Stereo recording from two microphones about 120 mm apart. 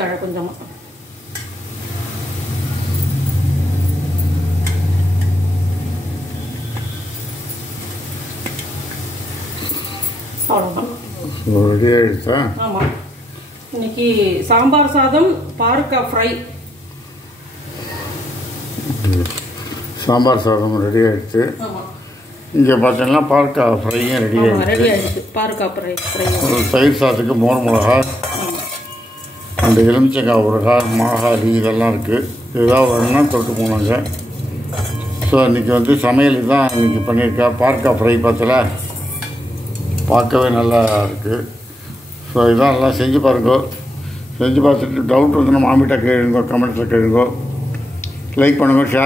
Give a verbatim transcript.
కొంచెం ரெடி ஆயிடுச்சா? ஆமாம். இன்னைக்கு சாம்பார் சாதம், பாருக்காய் ஃப்ரை. சாம்பார் சாதம் ரெடி ஆயிடுச்சு. ஆமாம். இங்கே பார்த்தீங்கன்னா பாருக்காய் ஃப்ரையும் ரெடி ஆகிடுச்சு. ரெடி ஆகிடுச்சு பாருக்காய் ஃப்ரை ஃப்ரை. தயிர் சாதத்துக்கு மோர் மிளகா, ரெண்டு எலுமிச்சங்காய் ஊறுகாய், மாகாளி இதெல்லாம் இருக்குது. ஏதாவது வேணும்னா தொட்டு போனாங்க. ஸோ இன்றைக்கி வந்து சமையல் தான் இன்றைக்கி பண்ணியிருக்கா. பாருக்காய் ஃப்ரை பார்த்தல பார்க்கவே நல்லா இருக்குது. ஸோ இதான் நல்லா செஞ்சு பாருங்கோ. செஞ்சு பார்த்துட்டு டவுட் வந்து மாமிட்ட கேளுங்கோ, கமெண்ட்ஸில் கேளுங்கோ. லைக் பண்ணுங்க, ஷேர்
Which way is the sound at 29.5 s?
Centre (ahead or behind).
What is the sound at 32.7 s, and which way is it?
Speech, 10° right (ahead or behind).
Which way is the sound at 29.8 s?
10° right (ahead or behind).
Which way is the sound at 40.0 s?
Centre (ahead or behind).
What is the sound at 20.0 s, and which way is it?
Speech, 35° left (ahead or behind).